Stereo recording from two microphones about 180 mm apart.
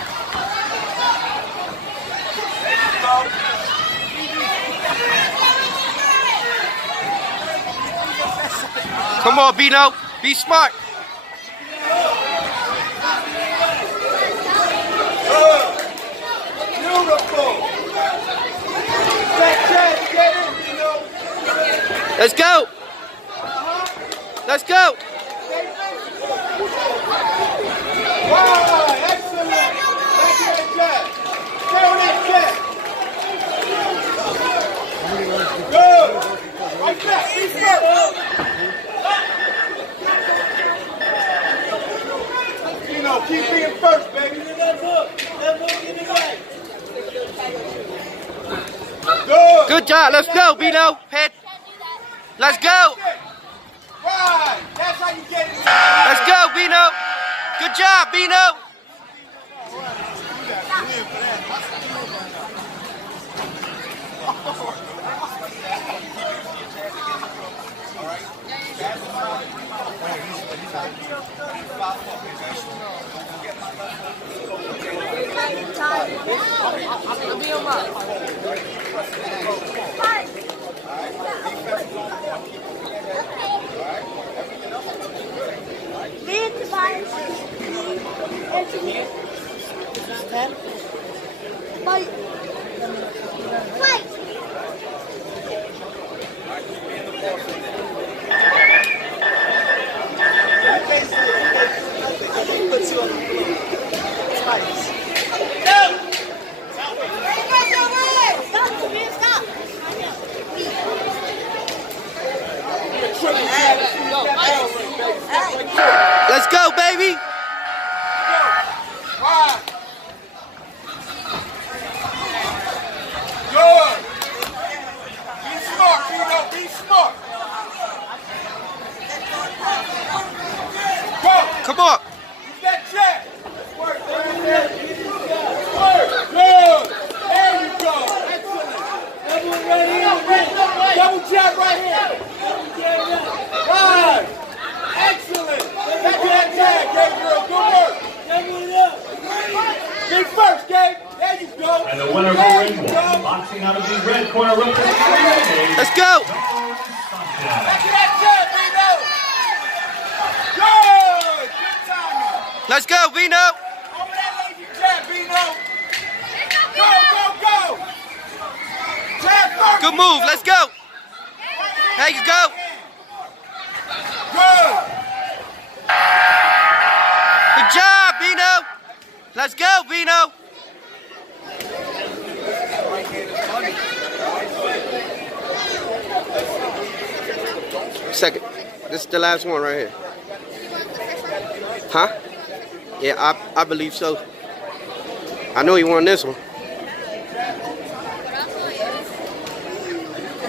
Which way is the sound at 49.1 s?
10° right (ahead or behind).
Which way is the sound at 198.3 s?
60° left (ahead or behind).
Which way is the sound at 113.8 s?
30° right (ahead or behind).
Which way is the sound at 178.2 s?
Centre (ahead or behind).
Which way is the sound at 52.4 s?
5° right (ahead or behind).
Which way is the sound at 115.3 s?
Centre (ahead or behind).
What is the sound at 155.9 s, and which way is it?
Run, centre (ahead or behind).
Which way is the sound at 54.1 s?
35° left (ahead or behind).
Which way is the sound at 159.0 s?
55° right (ahead or behind).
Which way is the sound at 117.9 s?
5° right (ahead or behind).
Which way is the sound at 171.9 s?
Centre (ahead or behind).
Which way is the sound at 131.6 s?
Centre (ahead or behind).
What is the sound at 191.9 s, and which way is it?
A man's voice, 5° left (ahead or behind).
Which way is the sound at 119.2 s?
35° left (ahead or behind).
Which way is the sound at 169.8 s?
Centre (ahead or behind).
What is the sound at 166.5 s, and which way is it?
Chatter, 50° left (ahead or behind).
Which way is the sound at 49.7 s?
5° right (ahead or behind).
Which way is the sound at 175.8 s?
5° right (ahead or behind).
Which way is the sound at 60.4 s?
20° left (ahead or behind).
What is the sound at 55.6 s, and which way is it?
Speech, centre (ahead or behind).